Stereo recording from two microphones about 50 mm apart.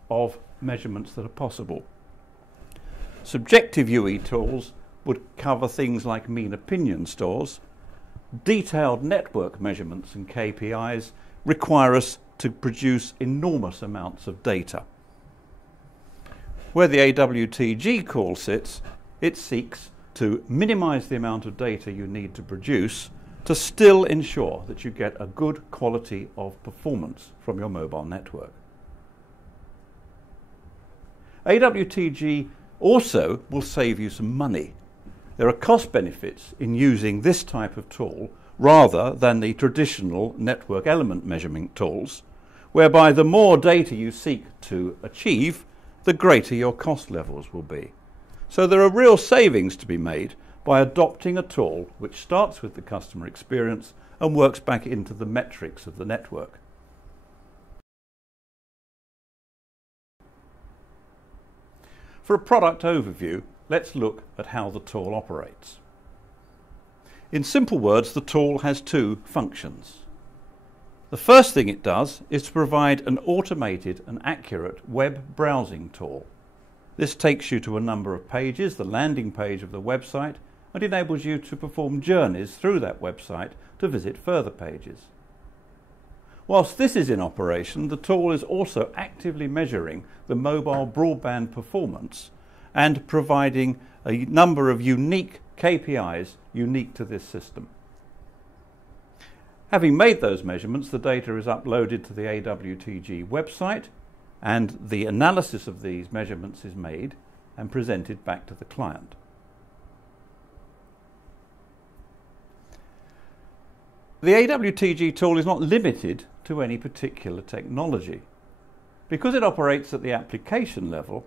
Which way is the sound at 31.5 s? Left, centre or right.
Right.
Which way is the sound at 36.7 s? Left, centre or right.
Centre.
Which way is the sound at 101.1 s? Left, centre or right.
Right.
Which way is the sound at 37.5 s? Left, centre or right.
Right.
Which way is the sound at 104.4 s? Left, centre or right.
Centre.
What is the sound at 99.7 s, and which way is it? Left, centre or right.
Speech, right.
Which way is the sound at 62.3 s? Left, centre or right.
Right.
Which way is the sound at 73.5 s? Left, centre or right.
Centre.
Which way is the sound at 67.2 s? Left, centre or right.
Centre.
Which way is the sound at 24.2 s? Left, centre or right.
Centre.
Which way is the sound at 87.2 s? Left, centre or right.
Centre.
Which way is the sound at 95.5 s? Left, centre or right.
Right.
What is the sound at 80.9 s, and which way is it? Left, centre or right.
Speech, right.